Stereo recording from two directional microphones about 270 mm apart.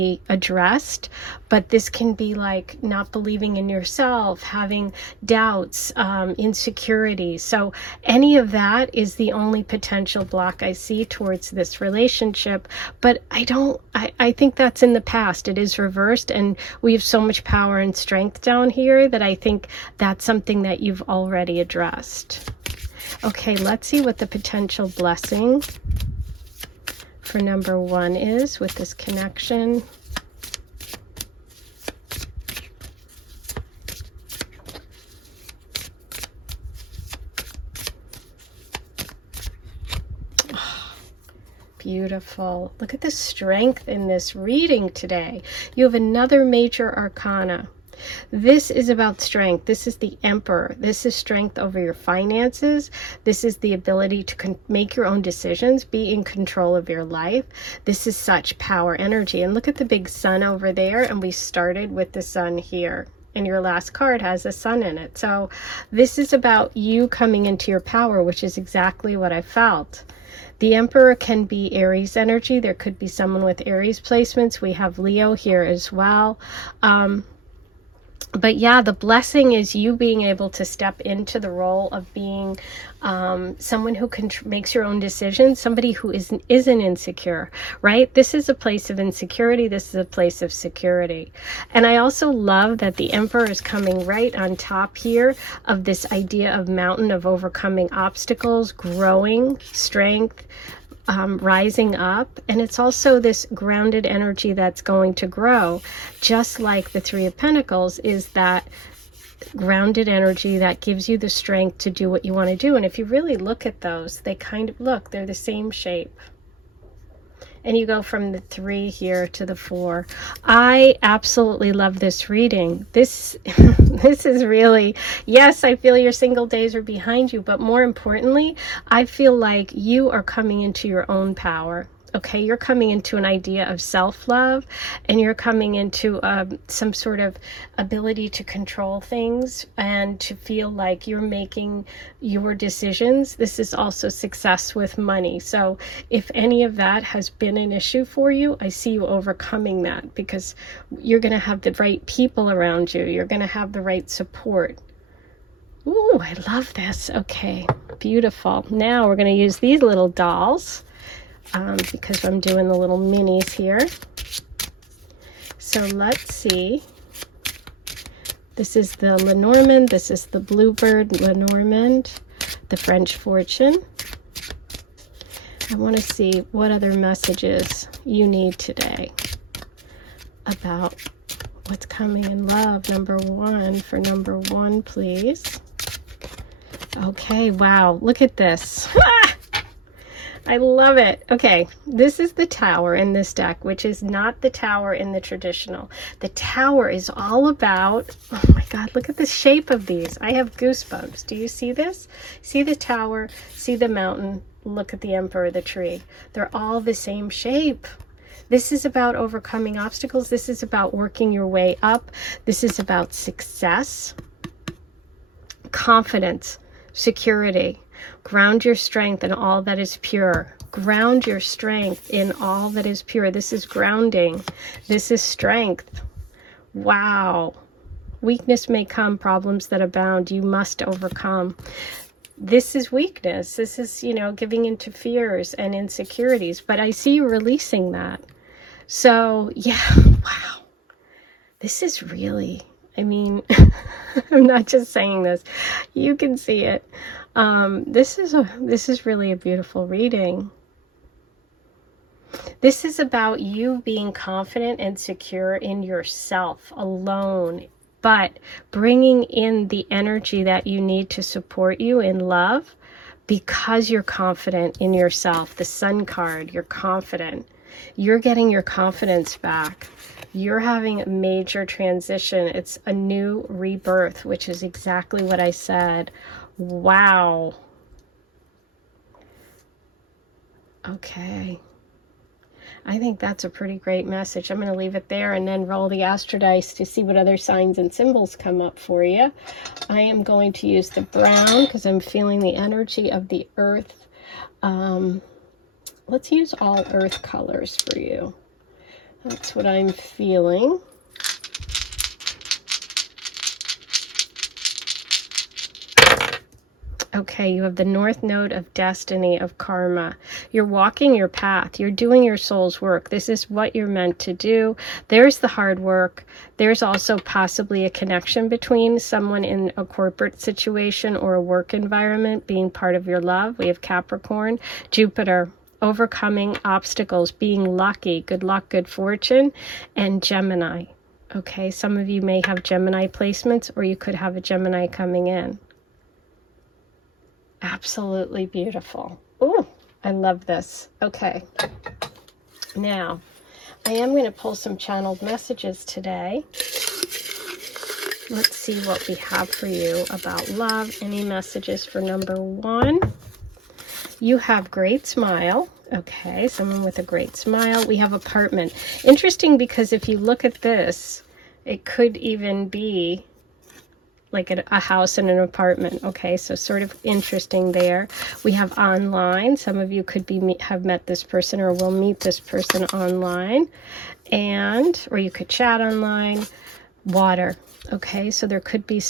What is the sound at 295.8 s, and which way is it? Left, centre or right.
Speech, centre.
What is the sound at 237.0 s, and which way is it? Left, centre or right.
Speech, centre.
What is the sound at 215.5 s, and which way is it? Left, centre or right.
Speech, centre.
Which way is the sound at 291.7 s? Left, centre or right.
Centre.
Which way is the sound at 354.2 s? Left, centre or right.
Centre.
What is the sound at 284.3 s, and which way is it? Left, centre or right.
Speech, centre.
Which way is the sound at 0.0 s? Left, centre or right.
Centre.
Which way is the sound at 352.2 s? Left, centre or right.
Centre.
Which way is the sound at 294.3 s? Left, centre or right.
Centre.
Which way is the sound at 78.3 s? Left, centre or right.
Centre.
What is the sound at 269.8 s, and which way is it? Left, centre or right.
Speech, centre.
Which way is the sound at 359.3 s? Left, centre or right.
Centre.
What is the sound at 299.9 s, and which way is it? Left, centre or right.
Speech, left.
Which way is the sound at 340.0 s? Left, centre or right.
Centre.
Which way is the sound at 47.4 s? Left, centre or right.
Centre.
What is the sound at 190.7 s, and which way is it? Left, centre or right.
Speech, centre.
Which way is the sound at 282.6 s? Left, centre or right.
Centre.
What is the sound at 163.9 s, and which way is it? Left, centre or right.
Shuffling cards, centre.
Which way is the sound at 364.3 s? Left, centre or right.
Centre.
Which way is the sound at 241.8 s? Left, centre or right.
Centre.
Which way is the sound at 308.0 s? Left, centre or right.
Centre.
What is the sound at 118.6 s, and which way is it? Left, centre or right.
Speech, centre.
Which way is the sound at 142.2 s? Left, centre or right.
Centre.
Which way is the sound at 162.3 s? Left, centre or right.
Centre.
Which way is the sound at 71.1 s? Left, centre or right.
Centre.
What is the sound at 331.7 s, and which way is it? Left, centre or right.
Speech, centre.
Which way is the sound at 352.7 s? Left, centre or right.
Centre.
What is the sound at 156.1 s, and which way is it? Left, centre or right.
Speech, centre.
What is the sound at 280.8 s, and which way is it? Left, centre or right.
Speech, centre.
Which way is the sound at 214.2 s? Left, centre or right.
Centre.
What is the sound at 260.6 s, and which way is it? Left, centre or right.
Speech, centre.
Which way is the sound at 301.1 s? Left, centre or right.
Centre.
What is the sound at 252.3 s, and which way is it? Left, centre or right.
Speech, centre.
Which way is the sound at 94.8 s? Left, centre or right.
Centre.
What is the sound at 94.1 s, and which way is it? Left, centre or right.
A woman's voice, centre.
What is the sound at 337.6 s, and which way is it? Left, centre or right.
A woman's voice, centre.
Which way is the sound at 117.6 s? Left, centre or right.
Centre.